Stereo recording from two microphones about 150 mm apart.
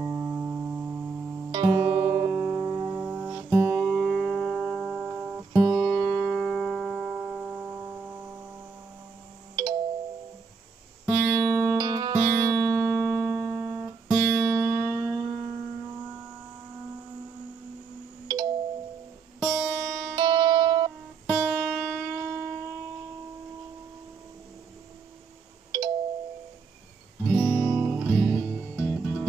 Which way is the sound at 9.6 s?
35° right (ahead or behind).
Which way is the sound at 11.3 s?
20° right (ahead or behind).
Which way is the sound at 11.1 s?
10° right (ahead or behind).